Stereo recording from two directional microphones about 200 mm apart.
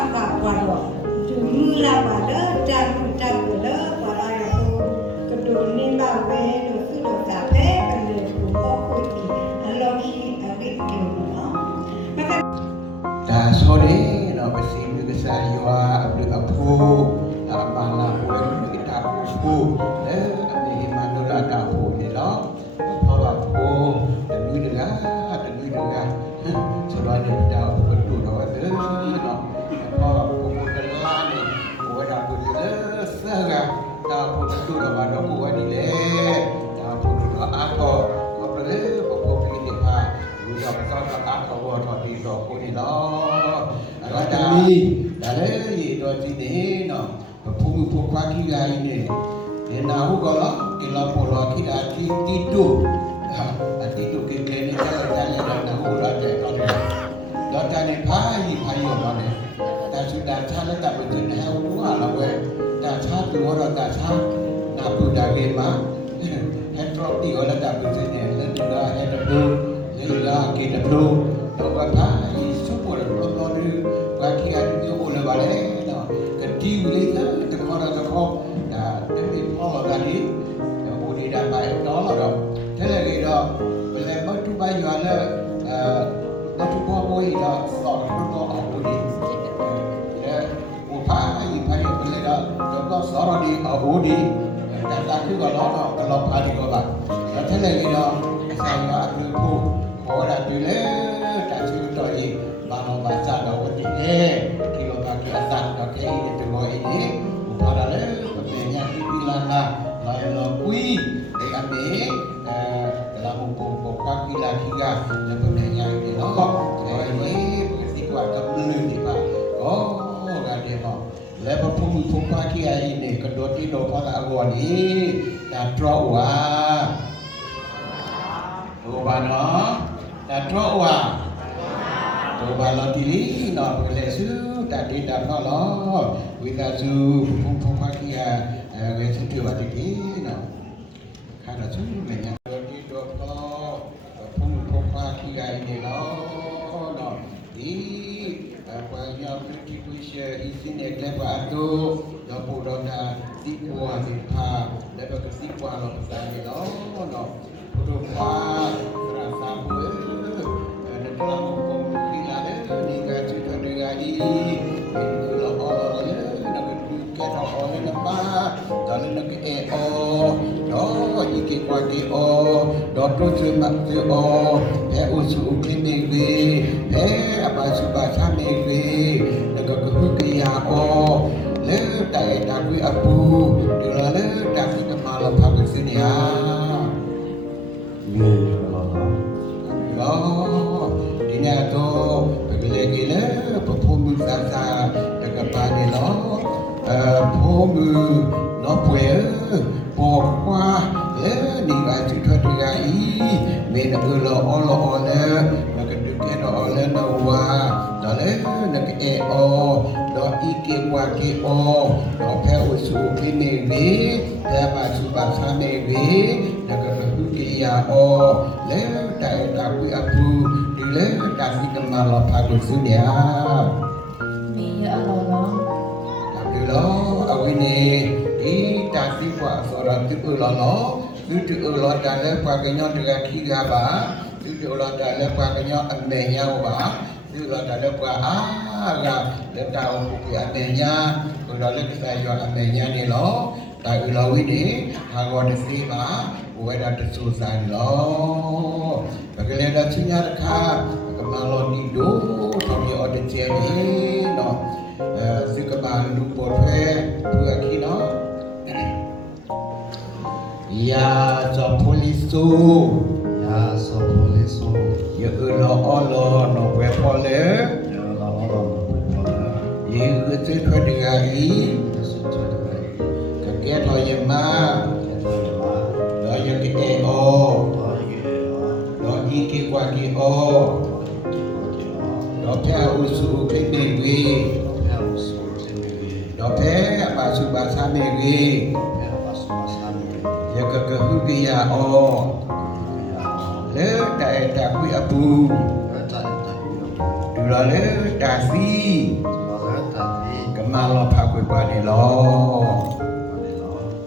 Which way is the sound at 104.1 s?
20° right (ahead or behind).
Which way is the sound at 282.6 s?
25° right (ahead or behind).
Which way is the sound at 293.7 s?
15° right (ahead or behind).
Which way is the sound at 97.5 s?
20° right (ahead or behind).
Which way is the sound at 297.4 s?
15° right (ahead or behind).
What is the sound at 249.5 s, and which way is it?
A man's voice, 20° right (ahead or behind).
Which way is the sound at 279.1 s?
35° right (ahead or behind).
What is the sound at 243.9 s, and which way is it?
A man's voice, 20° right (ahead or behind).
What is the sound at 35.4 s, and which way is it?
Music, 20° right (ahead or behind).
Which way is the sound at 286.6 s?
20° right (ahead or behind).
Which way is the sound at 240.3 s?
20° right (ahead or behind).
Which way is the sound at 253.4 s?
20° right (ahead or behind).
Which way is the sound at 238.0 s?
20° right (ahead or behind).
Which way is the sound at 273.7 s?
25° right (ahead or behind).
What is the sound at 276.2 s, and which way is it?
Music, 35° right (ahead or behind).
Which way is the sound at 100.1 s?
20° right (ahead or behind).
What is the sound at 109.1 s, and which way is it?
Speech, 20° right (ahead or behind).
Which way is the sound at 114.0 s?
20° right (ahead or behind).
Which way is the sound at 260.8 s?
20° right (ahead or behind).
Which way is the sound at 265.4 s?
15° right (ahead or behind).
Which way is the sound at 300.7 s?
10° right (ahead or behind).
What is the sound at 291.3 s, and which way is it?
Music, 20° right (ahead or behind).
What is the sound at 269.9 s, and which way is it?
Speech, 10° right (ahead or behind).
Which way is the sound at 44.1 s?
20° right (ahead or behind).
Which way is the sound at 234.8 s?
20° right (ahead or behind).